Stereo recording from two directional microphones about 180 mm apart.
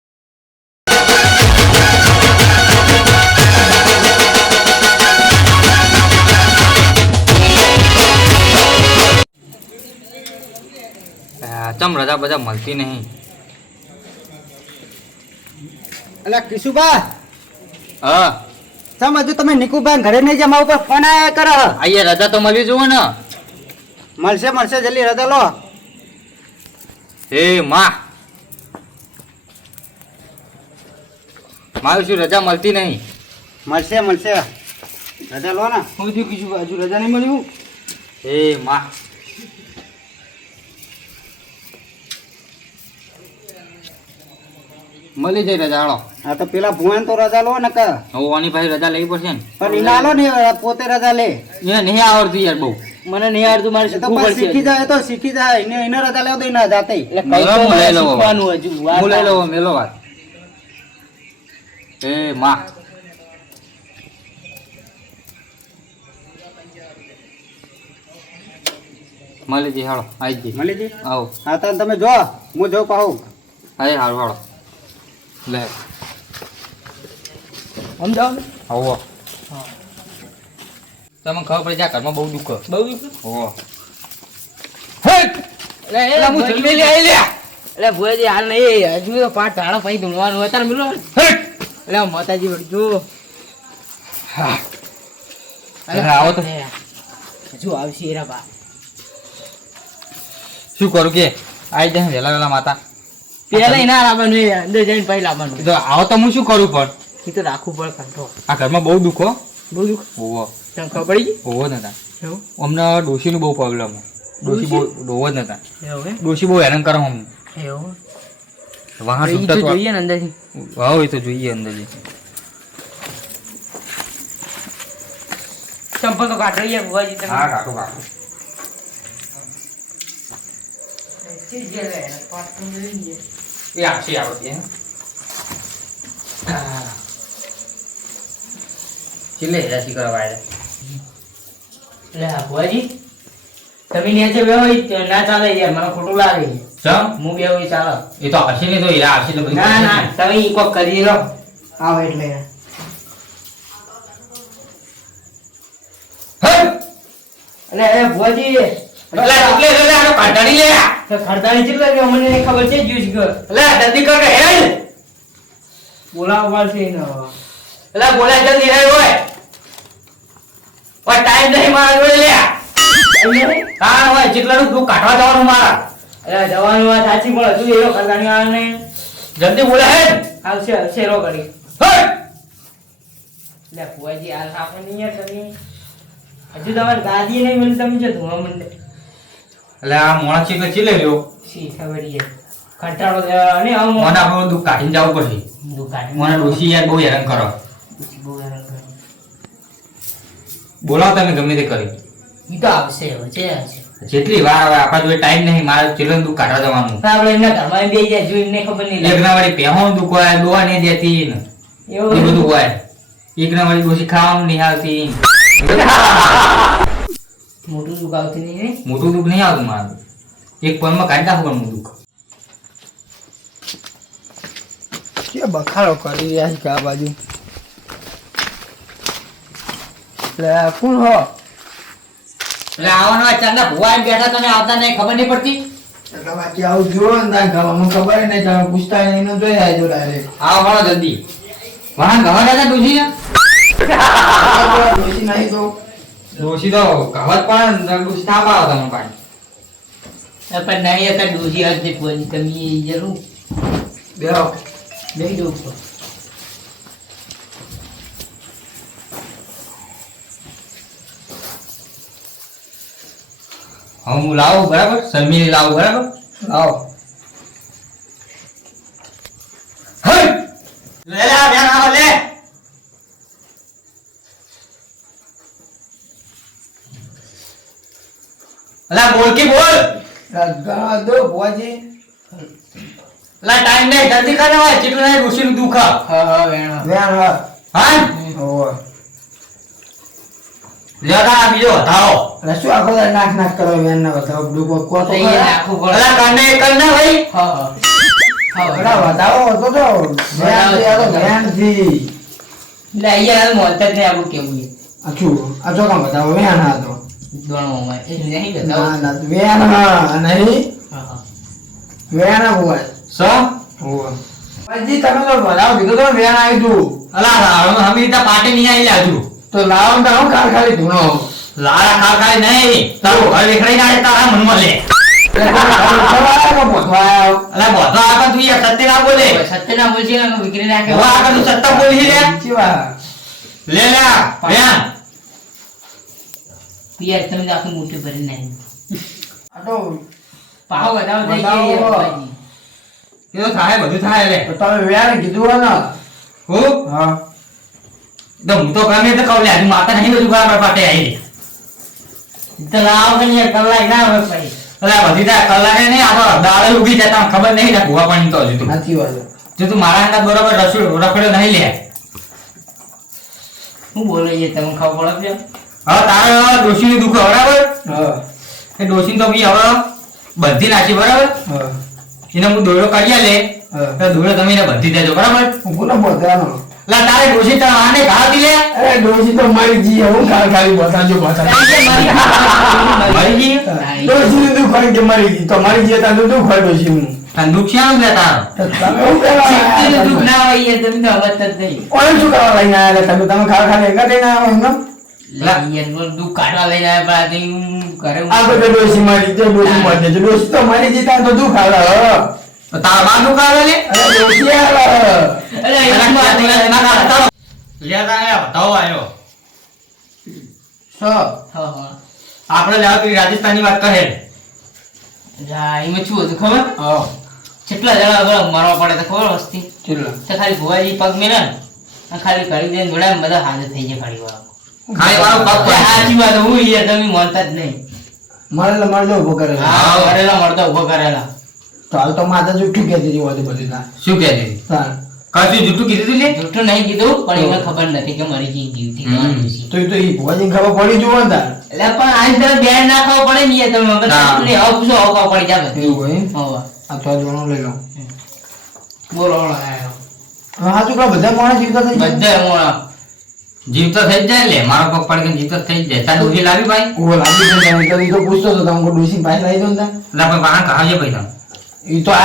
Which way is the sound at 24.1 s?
5° right (ahead or behind).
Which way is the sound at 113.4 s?
15° left (ahead or behind).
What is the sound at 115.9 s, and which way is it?
A man's voice, 5° left (ahead or behind).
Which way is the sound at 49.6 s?
5° left (ahead or behind).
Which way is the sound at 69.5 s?
20° left (ahead or behind).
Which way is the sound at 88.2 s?
Centre (ahead or behind).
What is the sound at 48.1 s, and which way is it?
Speech, 25° left (ahead or behind).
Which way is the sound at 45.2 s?
20° left (ahead or behind).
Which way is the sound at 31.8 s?
10° left (ahead or behind).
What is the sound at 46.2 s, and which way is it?
Speech, 5° left (ahead or behind).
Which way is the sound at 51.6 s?
20° left (ahead or behind).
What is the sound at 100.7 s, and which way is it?
A man's voice, 10° left (ahead or behind).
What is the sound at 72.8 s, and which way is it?
Speech, 20° left (ahead or behind).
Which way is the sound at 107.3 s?
Centre (ahead or behind).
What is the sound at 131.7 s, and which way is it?
A man's voice, centre (ahead or behind).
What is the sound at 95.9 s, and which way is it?
Speech, 10° left (ahead or behind).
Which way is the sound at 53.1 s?
30° left (ahead or behind).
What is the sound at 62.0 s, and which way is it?
Speech, 25° left (ahead or behind).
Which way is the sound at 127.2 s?
Centre (ahead or behind).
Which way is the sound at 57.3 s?
20° left (ahead or behind).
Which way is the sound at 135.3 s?
20° right (ahead or behind).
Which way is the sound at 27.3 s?
5° left (ahead or behind).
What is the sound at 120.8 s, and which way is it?
A man's voice, 10° left (ahead or behind).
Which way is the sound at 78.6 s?
15° left (ahead or behind).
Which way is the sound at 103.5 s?
10° left (ahead or behind).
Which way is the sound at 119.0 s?
10° left (ahead or behind).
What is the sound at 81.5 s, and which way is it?
A man's voice, 15° left (ahead or behind).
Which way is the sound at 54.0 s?
Centre (ahead or behind).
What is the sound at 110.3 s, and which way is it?
Cricket, 5° left (ahead or behind).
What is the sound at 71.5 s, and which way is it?
Speech, 5° left (ahead or behind).